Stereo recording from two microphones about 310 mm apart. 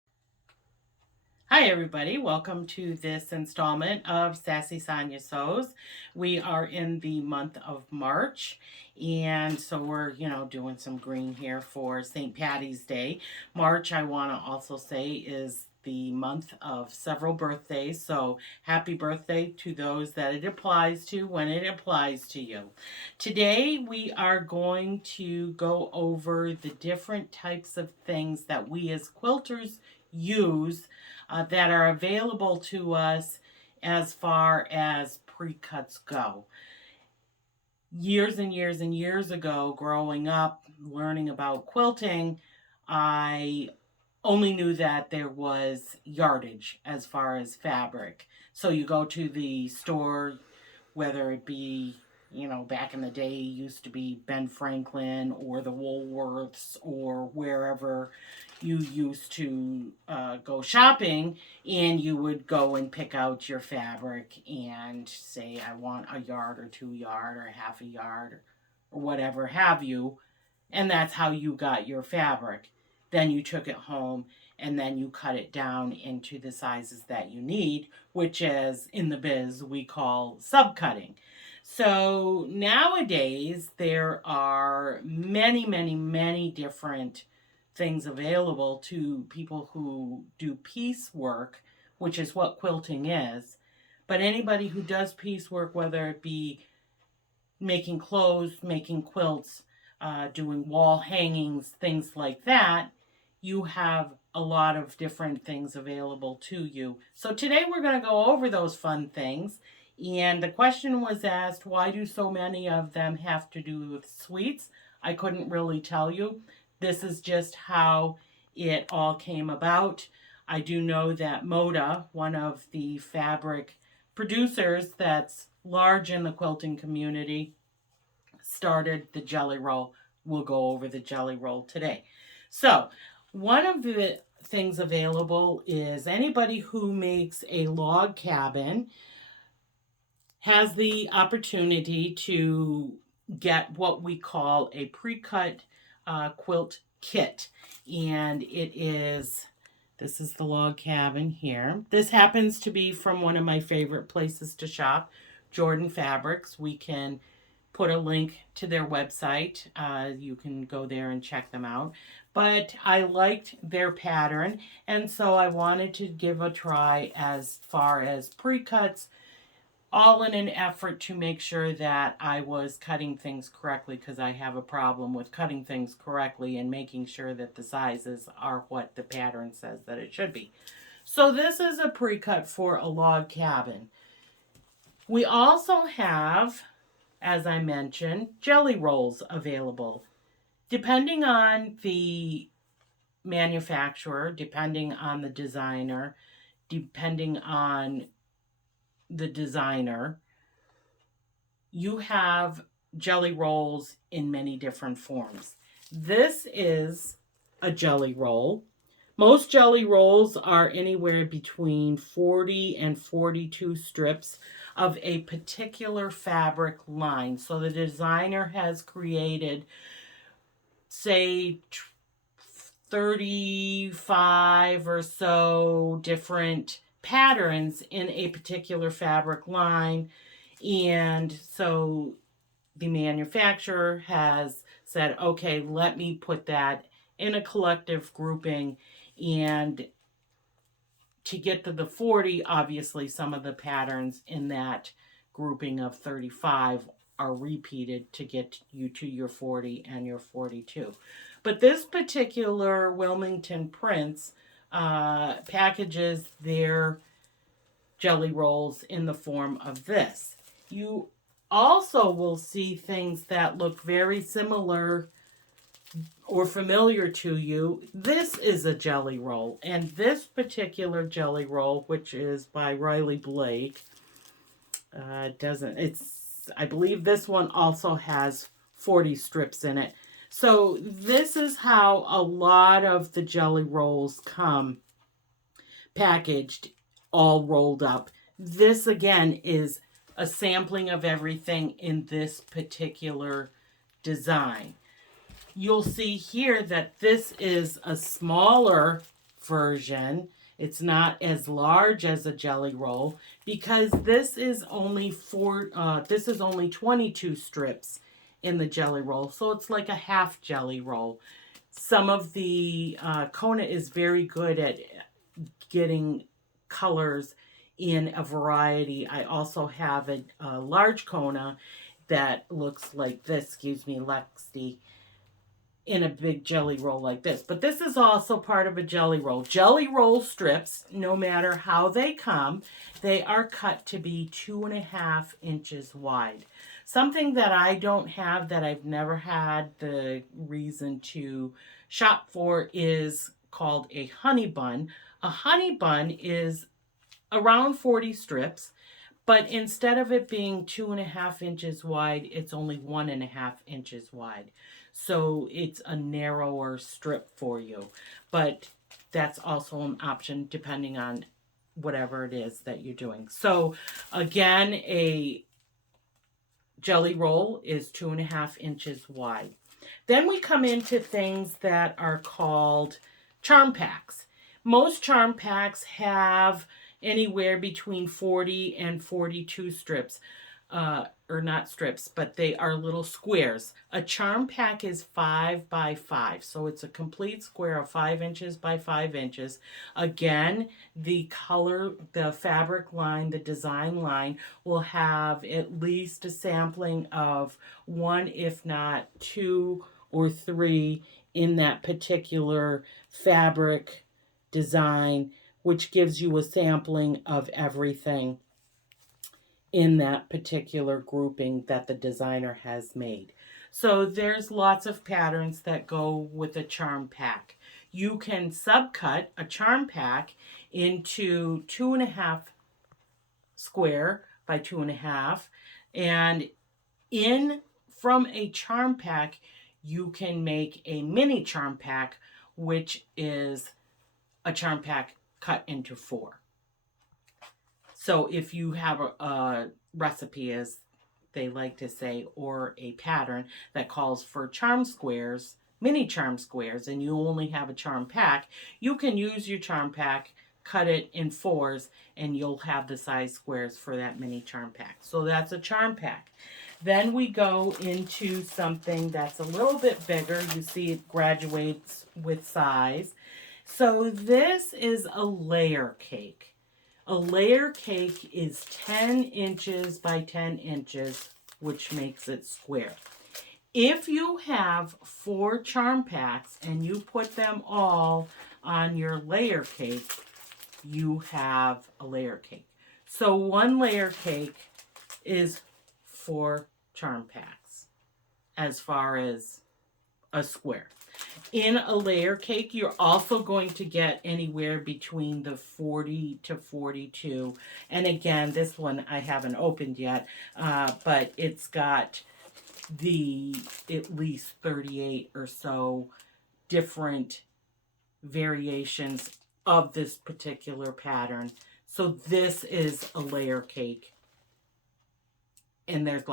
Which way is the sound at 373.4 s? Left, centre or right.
Centre.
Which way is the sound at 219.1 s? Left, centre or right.
Centre.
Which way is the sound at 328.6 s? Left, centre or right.
Centre.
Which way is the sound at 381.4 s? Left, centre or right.
Centre.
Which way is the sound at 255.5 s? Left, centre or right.
Centre.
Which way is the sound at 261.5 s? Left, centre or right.
Centre.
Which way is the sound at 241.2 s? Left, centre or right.
Centre.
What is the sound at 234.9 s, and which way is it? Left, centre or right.
Speech, centre.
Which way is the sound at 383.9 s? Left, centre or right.
Centre.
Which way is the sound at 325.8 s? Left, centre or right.
Centre.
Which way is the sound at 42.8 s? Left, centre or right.
Centre.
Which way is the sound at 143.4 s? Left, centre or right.
Centre.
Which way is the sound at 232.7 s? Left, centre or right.
Centre.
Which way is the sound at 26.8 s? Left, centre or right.
Centre.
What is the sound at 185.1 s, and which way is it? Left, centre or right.
Speech, centre.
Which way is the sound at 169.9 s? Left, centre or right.
Centre.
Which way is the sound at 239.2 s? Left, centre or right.
Centre.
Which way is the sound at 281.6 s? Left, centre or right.
Centre.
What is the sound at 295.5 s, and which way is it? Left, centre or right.
Speech, centre.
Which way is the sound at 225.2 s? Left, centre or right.
Centre.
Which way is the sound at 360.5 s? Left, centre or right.
Centre.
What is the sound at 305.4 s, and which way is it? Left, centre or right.
Speech, centre.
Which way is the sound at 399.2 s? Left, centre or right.
Centre.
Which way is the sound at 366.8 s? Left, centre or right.
Centre.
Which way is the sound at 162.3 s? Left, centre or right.
Centre.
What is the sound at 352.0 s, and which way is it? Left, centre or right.
Speech, centre.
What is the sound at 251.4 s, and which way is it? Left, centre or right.
Speech, centre.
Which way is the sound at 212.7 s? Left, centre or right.
Centre.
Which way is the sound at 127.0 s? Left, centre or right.
Centre.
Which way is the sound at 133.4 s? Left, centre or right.
Centre.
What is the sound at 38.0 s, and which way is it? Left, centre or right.
Speech, centre.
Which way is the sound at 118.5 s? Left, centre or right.
Centre.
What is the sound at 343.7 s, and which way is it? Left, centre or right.
Speech, centre.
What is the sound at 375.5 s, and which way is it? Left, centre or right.
Speech, centre.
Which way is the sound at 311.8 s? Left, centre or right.
Centre.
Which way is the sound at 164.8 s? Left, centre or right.
Centre.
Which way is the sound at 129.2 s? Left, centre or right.
Centre.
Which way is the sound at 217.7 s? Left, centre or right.
Centre.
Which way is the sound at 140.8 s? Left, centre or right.
Centre.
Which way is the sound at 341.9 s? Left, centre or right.
Centre.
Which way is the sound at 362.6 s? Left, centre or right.
Centre.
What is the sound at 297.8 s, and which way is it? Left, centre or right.
Speech, centre.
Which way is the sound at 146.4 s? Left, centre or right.
Centre.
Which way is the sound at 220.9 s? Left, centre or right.
Centre.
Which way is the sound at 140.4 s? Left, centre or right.
Centre.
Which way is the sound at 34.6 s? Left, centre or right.
Centre.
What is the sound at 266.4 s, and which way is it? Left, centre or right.
Speech, centre.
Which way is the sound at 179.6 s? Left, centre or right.
Centre.